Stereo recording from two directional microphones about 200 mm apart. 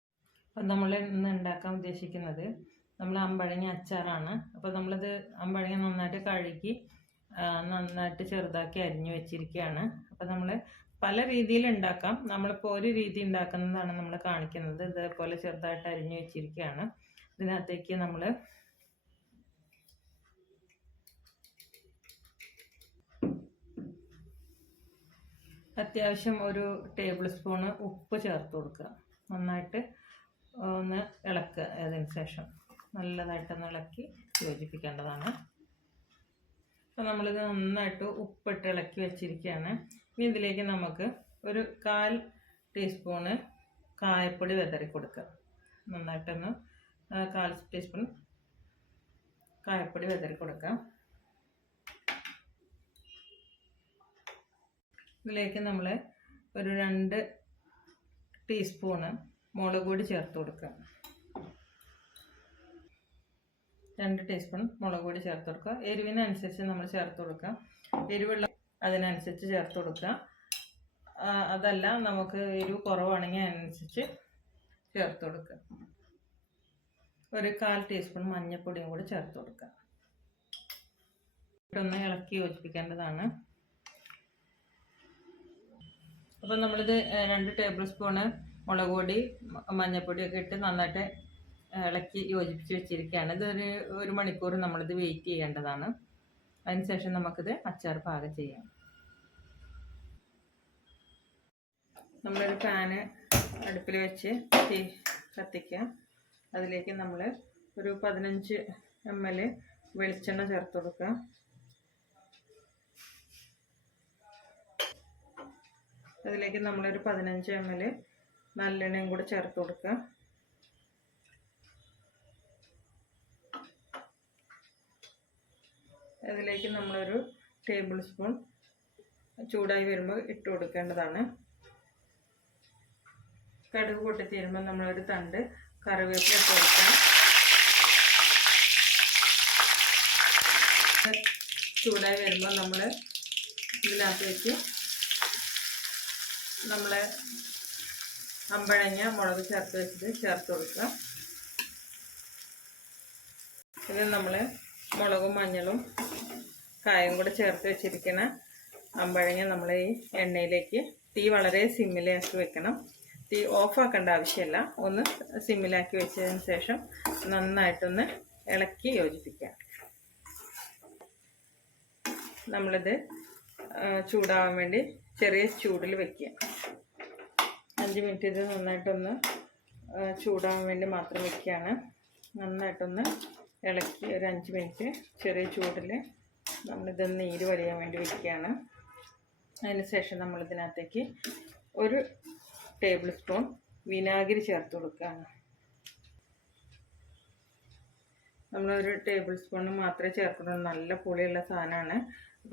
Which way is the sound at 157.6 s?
50° left (ahead or behind).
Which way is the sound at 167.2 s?
50° left (ahead or behind).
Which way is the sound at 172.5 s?
45° left (ahead or behind).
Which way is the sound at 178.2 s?
40° left (ahead or behind).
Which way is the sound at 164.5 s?
50° left (ahead or behind).